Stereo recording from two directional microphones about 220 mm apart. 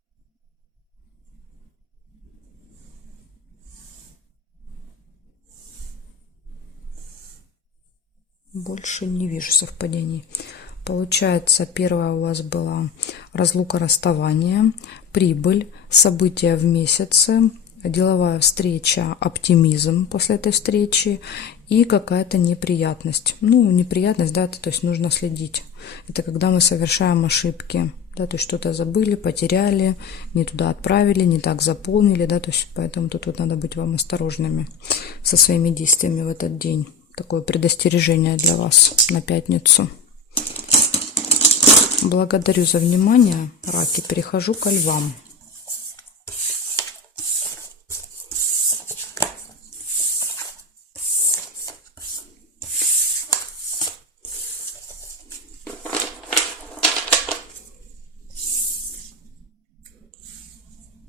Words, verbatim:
Больше не вижу совпадений. Получается, первая у вас была разлука, расставание, прибыль, события в месяце, деловая встреча, оптимизм после этой встречи и какая-то неприятность. Ну, неприятность, да, то есть нужно следить. Это когда мы совершаем ошибки, да, то есть что-то забыли, потеряли, не туда отправили, не так заполнили, да, то есть поэтому тут вот надо быть вам осторожными со своими действиями в этот день. Такое предостережение для вас на пятницу. Благодарю за внимание, раки. Перехожу ко львам.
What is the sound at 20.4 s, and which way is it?
Speech, 50° left (ahead or behind).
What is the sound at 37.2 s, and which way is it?
Speech, 50° left (ahead or behind).